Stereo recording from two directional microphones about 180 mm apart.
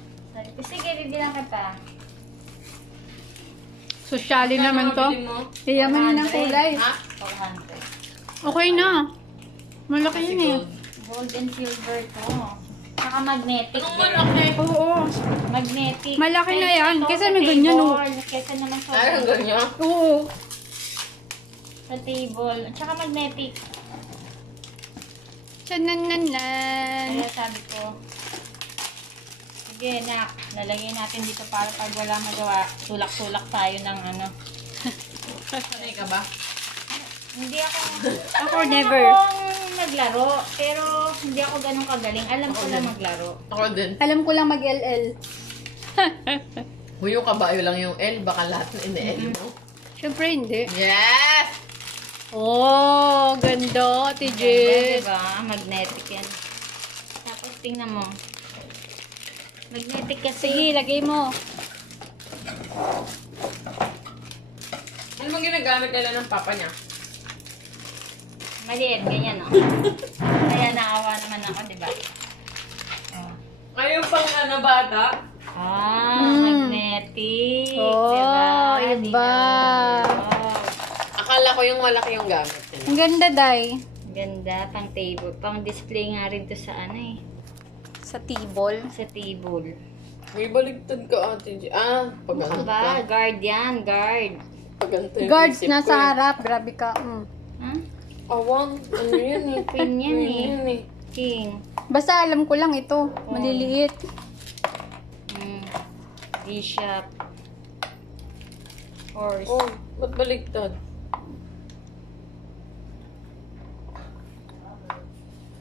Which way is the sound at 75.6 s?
45° right (ahead or behind).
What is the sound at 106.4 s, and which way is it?
Speech, 45° right (ahead or behind).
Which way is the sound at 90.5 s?
50° left (ahead or behind).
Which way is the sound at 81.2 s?
45° left (ahead or behind).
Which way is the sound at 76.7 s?
40° right (ahead or behind).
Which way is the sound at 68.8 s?
45° right (ahead or behind).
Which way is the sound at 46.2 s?
Centre (ahead or behind).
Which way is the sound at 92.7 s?
40° right (ahead or behind).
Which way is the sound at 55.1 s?
40° right (ahead or behind).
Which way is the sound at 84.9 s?
45° right (ahead or behind).